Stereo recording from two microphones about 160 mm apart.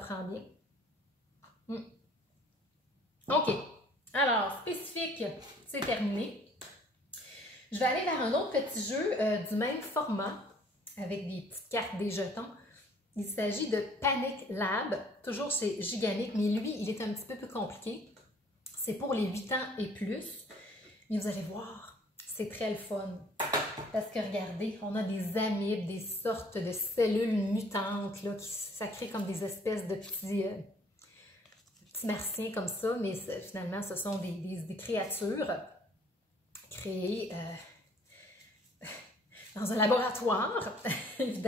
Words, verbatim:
prend bien. Mm. OK. Alors, spécifique, c'est terminé. Je vais aller vers un autre petit jeu euh, du même format, avec des petites cartes, des jetons. Il s'agit de Panic Lab, toujours chez Gigamic, mais lui, il est un petit peu plus compliqué. C'est pour les huit ans et plus. Mais vous allez voir, c'est très le fun. Parce que regardez, on a des amibes, des sortes de cellules mutantes, là, qui ça crée comme des espèces de petits, euh, petits martiens comme ça, mais finalement, ce sont des, des, des créatures créées euh, dans un laboratoire, évidemment.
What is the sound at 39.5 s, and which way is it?
A woman's voice, 15° left (ahead or behind).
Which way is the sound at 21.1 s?
15° left (ahead or behind).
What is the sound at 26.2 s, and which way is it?
A woman's voice, 15° left (ahead or behind).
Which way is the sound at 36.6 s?
15° left (ahead or behind).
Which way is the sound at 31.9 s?
15° left (ahead or behind).